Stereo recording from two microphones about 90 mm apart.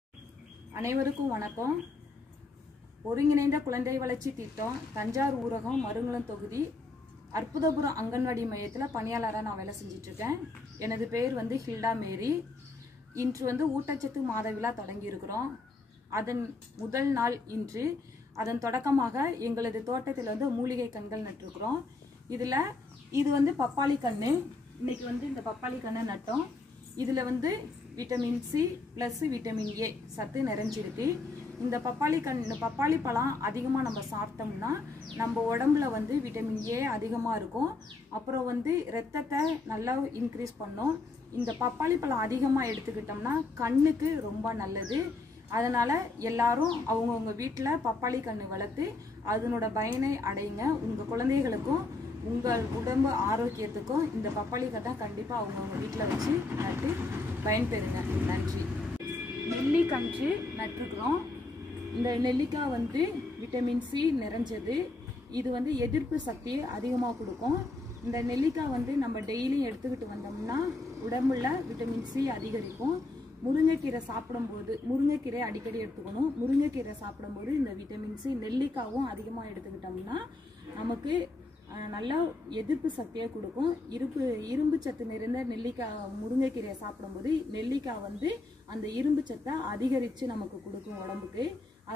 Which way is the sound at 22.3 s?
40° right (ahead or behind).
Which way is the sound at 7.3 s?
40° right (ahead or behind).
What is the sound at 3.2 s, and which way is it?
A woman's voice, 35° right (ahead or behind).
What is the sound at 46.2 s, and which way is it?
A woman's voice, 35° right (ahead or behind).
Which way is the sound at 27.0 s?
40° right (ahead or behind).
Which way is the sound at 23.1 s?
35° right (ahead or behind).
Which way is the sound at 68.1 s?
40° right (ahead or behind).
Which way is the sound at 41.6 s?
35° right (ahead or behind).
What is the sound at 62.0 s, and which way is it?
A woman's voice, 50° right (ahead or behind).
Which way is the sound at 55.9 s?
30° right (ahead or behind).